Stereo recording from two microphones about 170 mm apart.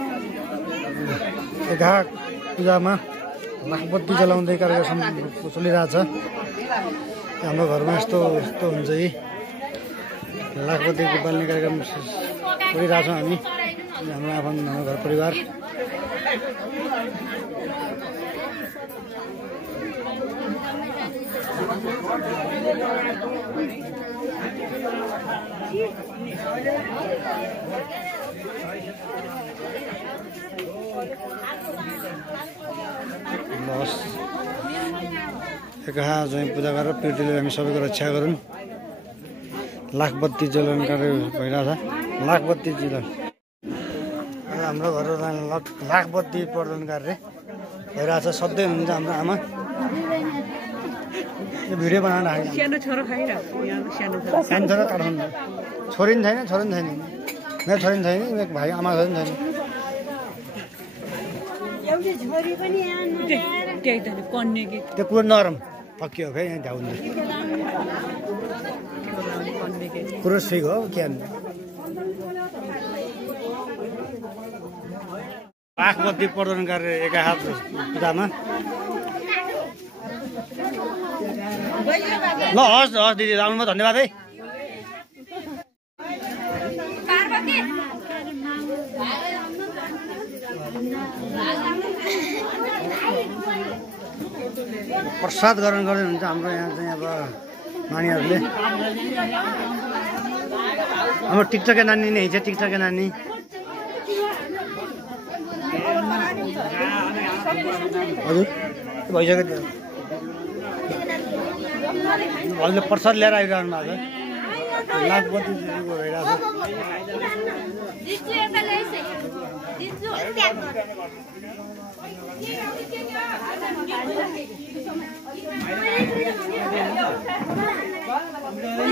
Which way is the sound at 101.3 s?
5° left (ahead or behind).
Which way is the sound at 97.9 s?
15° left (ahead or behind).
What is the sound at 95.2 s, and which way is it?
A man's voice, centre (ahead or behind).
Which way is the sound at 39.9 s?
15° left (ahead or behind).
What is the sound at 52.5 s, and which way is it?
Speech, 25° left (ahead or behind).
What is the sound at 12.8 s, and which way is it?
Speech, 10° right (ahead or behind).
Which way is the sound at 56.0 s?
5° left (ahead or behind).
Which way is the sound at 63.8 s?
30° left (ahead or behind).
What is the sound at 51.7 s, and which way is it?
Speech, 5° right (ahead or behind).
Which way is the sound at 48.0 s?
Centre (ahead or behind).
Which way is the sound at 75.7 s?
5° right (ahead or behind).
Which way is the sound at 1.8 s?
10° right (ahead or behind).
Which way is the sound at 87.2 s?
50° left (ahead or behind).